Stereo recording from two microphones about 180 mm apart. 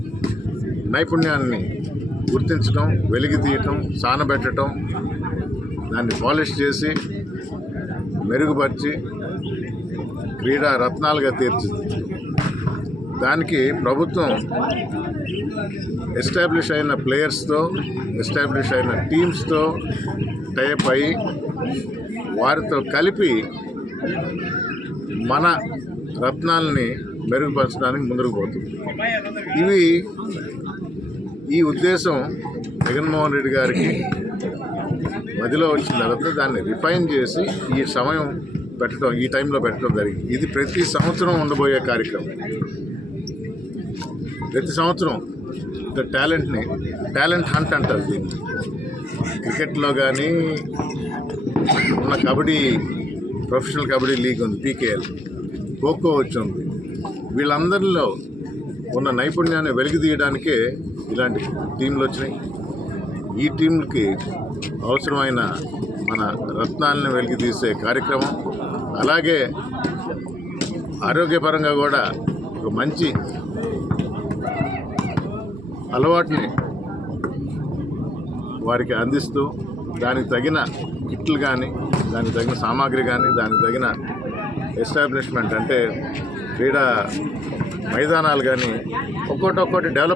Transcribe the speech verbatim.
నైపుణ్యాన్ని గుర్తించడం, వెలికి తీయటం, సానబెట్టడం, దాన్ని పాలిష్ చేసి మెరుగుపరిచి క్రీడా రత్నాలుగా తీర్చిదిద్దాం. దానికి ప్రభుత్వం ఎస్టాబ్లిష్ అయిన ప్లేయర్స్తో, ఎస్టాబ్లిష్ అయిన టీమ్స్తో టైప్ అయ్యి వారితో కలిపి మన రత్నాలని మెరుగుపరచడానికి ముందుకు పోతుంది. ఇవి ఈ ఉద్దేశం జగన్మోహన్ రెడ్డి గారికి మధ్యలో వచ్చిన తర్వాత దాన్ని రిఫైన్ చేసి ఈ సమయం పెట్టడం, ఈ టైంలో పెట్టడం జరిగింది. ఇది ప్రతి సంవత్సరం ఉండబోయే కార్యక్రమం. ప్రతి సంవత్సరం ద టాలెంట్ని టాలెంట్ హంట్ అంటారు దీన్ని. క్రికెట్లో కానీ ఉన్న కబడ్డీ, ప్రొఫెషనల్ కబడ్డీ లీగ్ ఉంది, పీకేఎల్, ఖోఖో వచ్చింది. వీళ్ళందరిలో ఉన్న నైపుణ్యాన్ని వెలికి తీయడానికే ఇలాంటి టీంలు వచ్చినాయి. ఈ టీంలకి అవసరమైన మన రత్నాలను వెలికి తీసే కార్యక్రమం, అలాగే ఆరోగ్యపరంగా కూడా ఒక మంచి అలవాటుని వారికి అందిస్తూ దానికి తగిన కిట్లు కానీ, దానికి తగిన సామాగ్రి కానీ, దానికి తగిన ఎస్టాబ్లిష్మెంట్ అంటే క్రీడా మైదానాలు కానీ ఒక్కొక్కటి ఒక్కొక్కటి డెవలప్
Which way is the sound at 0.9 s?
5° right (ahead or behind).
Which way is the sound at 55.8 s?
10° right (ahead or behind).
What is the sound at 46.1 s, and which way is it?
A man's voice, centre (ahead or behind).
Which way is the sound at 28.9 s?
60° left (ahead or behind).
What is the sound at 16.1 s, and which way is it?
Speech, centre (ahead or behind).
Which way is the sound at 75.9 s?
5° right (ahead or behind).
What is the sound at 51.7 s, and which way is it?
Speech, 70° left (ahead or behind).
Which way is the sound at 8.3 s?
Centre (ahead or behind).